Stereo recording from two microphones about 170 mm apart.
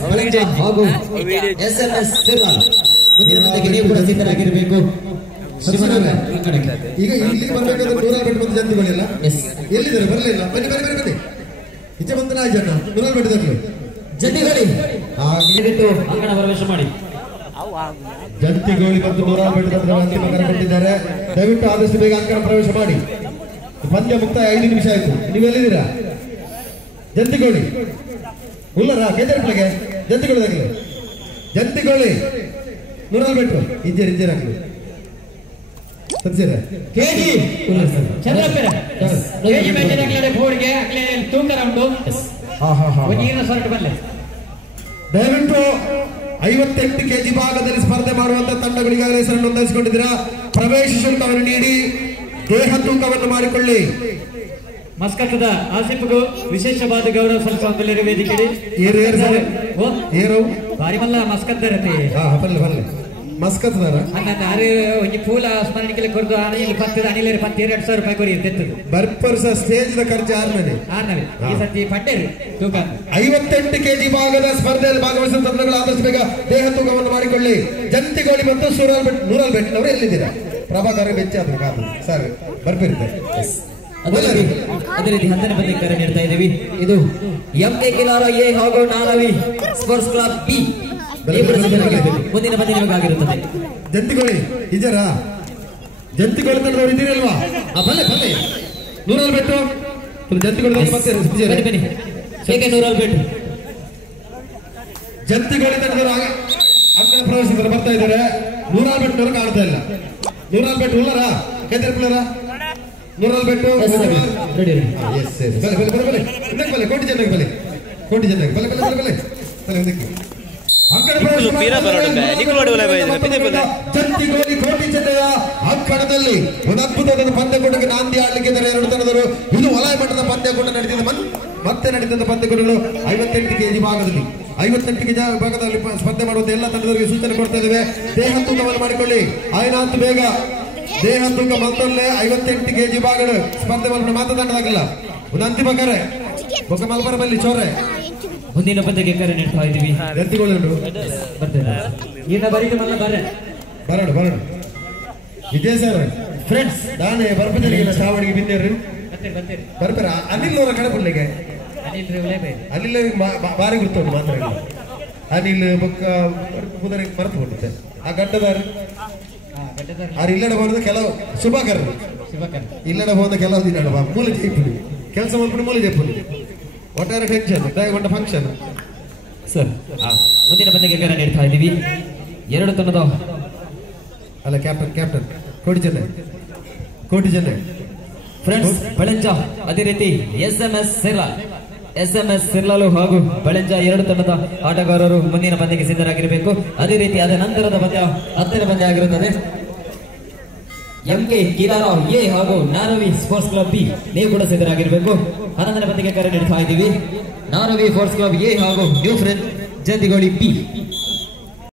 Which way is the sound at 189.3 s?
45° right (ahead or behind).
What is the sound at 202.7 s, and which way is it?
A man's voice, 50° right (ahead or behind).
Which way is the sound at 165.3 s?
45° right (ahead or behind).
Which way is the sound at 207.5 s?
30° right (ahead or behind).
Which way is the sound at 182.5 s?
35° right (ahead or behind).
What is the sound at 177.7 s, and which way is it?
A man's voice, 35° right (ahead or behind).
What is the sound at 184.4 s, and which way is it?
A man's voice, 35° right (ahead or behind).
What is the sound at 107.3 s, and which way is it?
A man's voice, 50° right (ahead or behind).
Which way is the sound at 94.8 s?
50° right (ahead or behind).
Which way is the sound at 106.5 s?
70° left (ahead or behind).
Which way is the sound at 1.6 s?
20° right (ahead or behind).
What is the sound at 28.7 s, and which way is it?
A man's voice, 45° right (ahead or behind).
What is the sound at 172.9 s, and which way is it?
A man's voice, 25° right (ahead or behind).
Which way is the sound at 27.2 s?
45° right (ahead or behind).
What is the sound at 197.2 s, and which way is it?
A man's voice, 30° right (ahead or behind).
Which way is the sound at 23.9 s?
50° right (ahead or behind).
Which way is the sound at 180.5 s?
30° right (ahead or behind).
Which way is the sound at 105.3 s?
45° right (ahead or behind).